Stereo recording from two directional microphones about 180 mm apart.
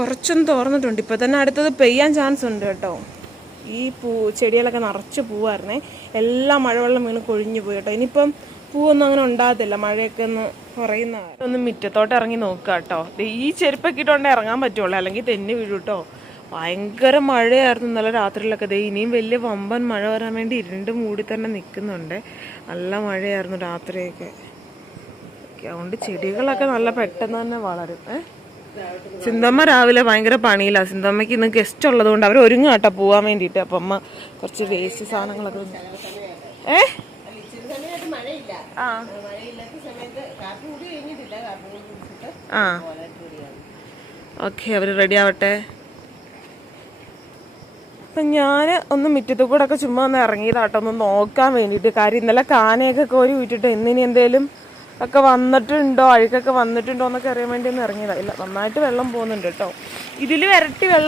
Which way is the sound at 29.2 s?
15° left (ahead or behind).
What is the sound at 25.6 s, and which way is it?
Speech, 5° left (ahead or behind).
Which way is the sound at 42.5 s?
15° left (ahead or behind).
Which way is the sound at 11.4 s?
5° left (ahead or behind).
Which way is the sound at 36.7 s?
20° left (ahead or behind).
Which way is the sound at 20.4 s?
Centre (ahead or behind).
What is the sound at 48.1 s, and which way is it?
Speech, 10° left (ahead or behind).